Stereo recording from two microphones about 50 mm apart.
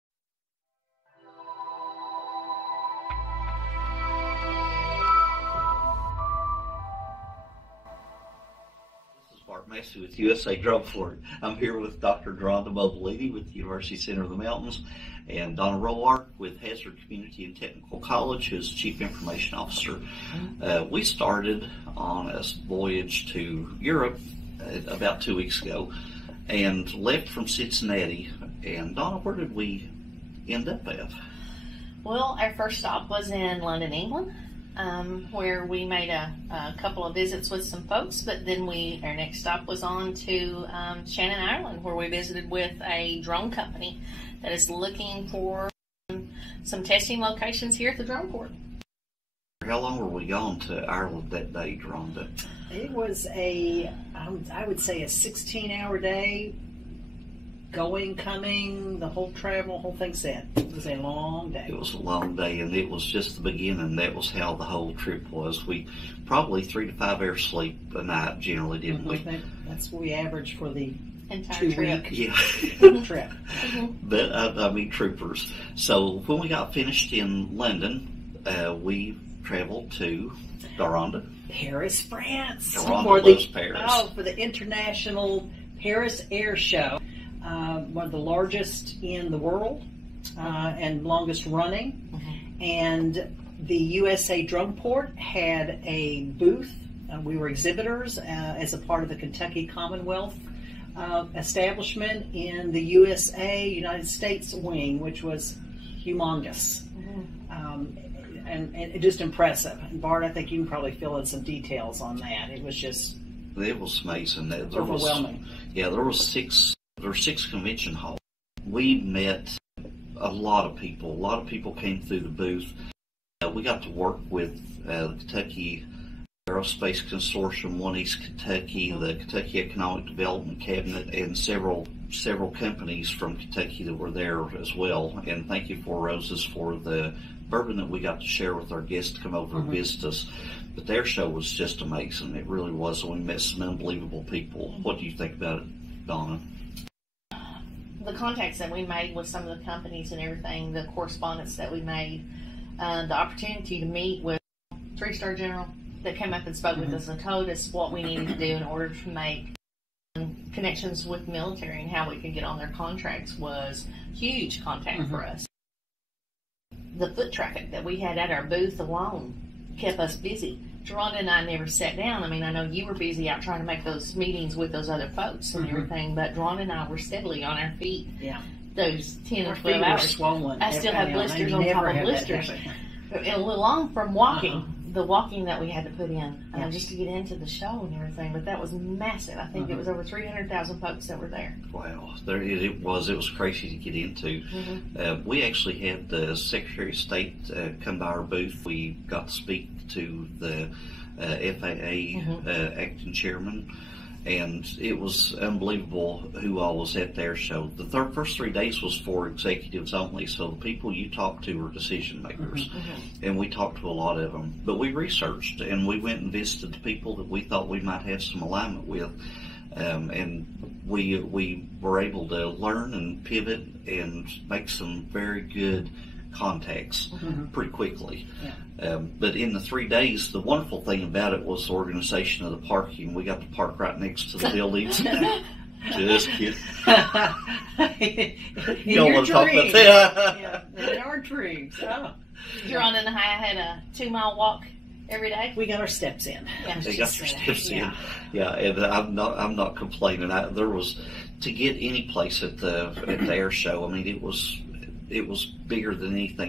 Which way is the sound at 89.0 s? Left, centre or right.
Centre.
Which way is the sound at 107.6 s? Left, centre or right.
Centre.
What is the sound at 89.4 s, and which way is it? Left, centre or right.
Speech, centre.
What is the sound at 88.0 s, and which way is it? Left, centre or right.
Speech, centre.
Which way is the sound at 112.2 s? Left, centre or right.
Centre.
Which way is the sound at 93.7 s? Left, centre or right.
Centre.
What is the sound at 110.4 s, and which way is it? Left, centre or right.
A man's voice, centre.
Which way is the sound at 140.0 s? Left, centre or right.
Centre.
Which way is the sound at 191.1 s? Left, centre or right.
Centre.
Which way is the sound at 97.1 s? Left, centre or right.
Centre.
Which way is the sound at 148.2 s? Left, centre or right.
Centre.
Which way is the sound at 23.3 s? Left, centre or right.
Centre.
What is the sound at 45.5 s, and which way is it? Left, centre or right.
Music, centre.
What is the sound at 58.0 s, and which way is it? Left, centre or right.
Speech, centre.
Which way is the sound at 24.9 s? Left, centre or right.
Centre.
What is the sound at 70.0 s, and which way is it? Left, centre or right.
A man's voice, centre.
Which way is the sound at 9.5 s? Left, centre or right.
Centre.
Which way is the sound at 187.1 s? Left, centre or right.
Centre.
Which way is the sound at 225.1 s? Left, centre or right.
Centre.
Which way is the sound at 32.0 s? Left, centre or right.
Centre.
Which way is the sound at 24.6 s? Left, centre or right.
Centre.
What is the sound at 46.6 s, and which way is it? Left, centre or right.
A woman's voice, centre.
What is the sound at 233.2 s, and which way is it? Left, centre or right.
Speech, centre.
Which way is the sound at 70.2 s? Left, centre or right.
Centre.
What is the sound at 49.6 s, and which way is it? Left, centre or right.
Speech, centre.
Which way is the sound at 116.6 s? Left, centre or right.
Centre.